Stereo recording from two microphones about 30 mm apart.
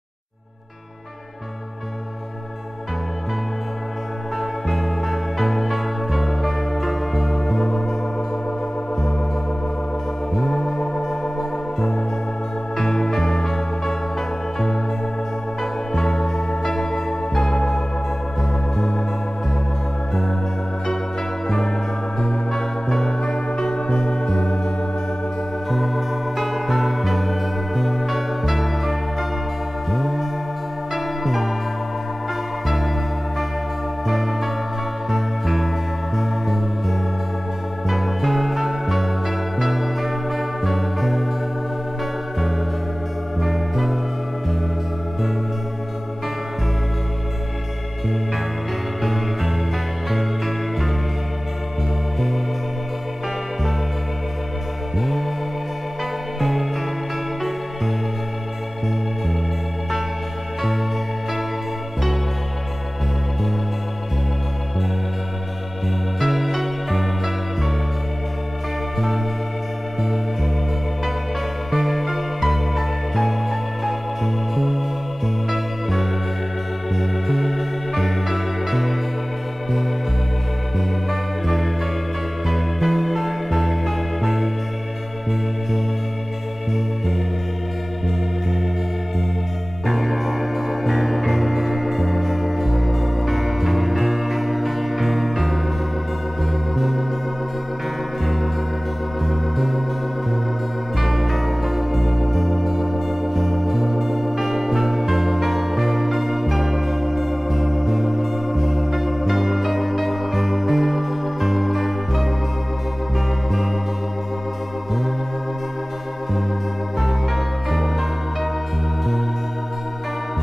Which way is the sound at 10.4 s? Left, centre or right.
Centre.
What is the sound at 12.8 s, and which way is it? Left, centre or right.
Music, centre.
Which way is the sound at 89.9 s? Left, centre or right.
Centre.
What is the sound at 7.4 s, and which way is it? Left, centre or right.
Music, centre.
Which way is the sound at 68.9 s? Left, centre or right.
Centre.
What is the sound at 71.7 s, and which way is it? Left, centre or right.
Music, centre.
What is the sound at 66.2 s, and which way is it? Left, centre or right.
Music, centre.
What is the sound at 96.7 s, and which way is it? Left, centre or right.
Music, centre.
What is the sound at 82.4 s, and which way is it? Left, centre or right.
Music, centre.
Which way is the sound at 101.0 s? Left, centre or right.
Centre.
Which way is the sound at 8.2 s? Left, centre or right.
Left.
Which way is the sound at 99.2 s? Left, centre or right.
Centre.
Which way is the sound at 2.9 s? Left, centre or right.
Centre.